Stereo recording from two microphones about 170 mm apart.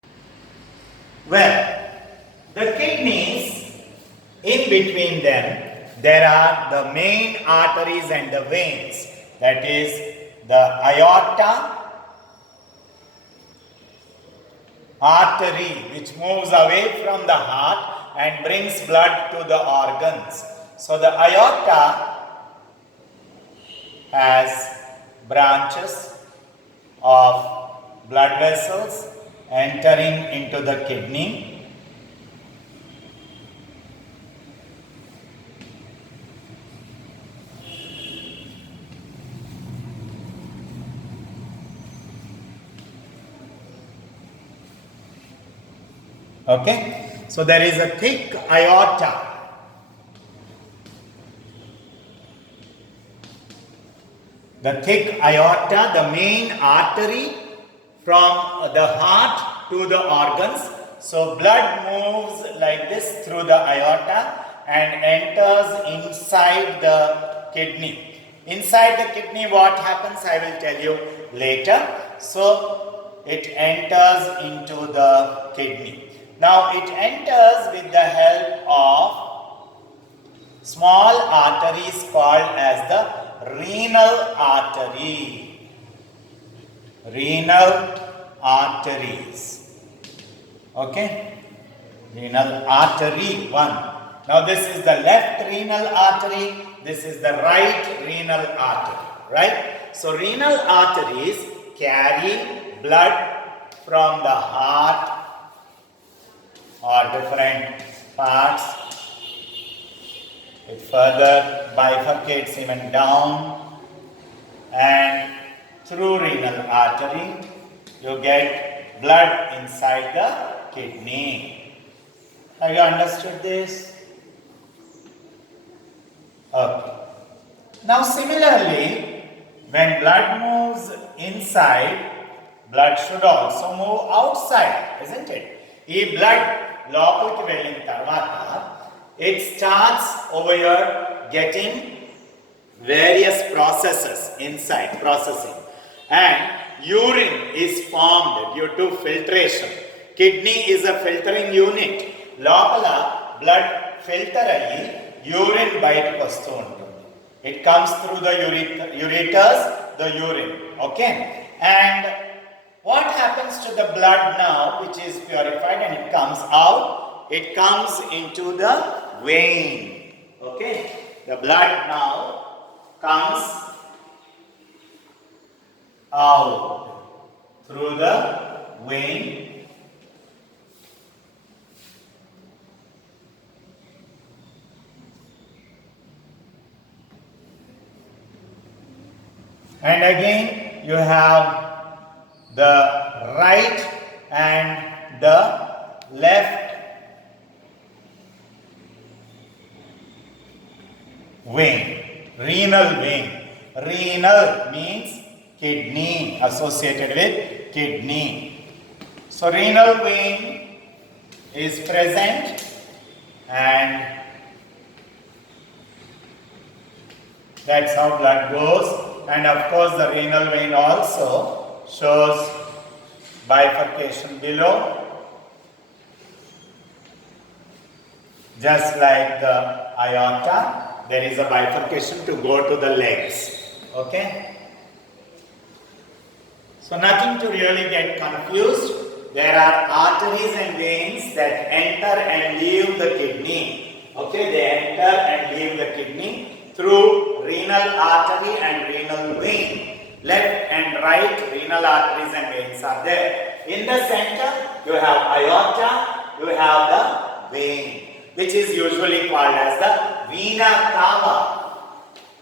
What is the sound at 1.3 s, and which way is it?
A man's voice, 15° right (ahead or behind).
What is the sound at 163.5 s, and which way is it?
A man's voice, 50° right (ahead or behind).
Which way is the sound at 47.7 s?
60° right (ahead or behind).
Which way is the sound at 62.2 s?
25° right (ahead or behind).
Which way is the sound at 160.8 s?
45° right (ahead or behind).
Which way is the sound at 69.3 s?
55° right (ahead or behind).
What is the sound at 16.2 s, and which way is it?
Speech, 50° right (ahead or behind).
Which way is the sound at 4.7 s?
45° right (ahead or behind).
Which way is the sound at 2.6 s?
10° right (ahead or behind).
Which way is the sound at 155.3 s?
45° right (ahead or behind).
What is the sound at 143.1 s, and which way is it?
A man's voice, 55° right (ahead or behind).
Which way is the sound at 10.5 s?
20° right (ahead or behind).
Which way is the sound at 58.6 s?
50° right (ahead or behind).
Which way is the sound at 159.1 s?
20° right (ahead or behind).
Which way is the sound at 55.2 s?
55° right (ahead or behind).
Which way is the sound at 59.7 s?
55° right (ahead or behind).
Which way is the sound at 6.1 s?
55° right (ahead or behind).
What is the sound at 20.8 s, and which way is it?
Speech, 45° right (ahead or behind).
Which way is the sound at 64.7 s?
50° right (ahead or behind).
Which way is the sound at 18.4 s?
20° right (ahead or behind).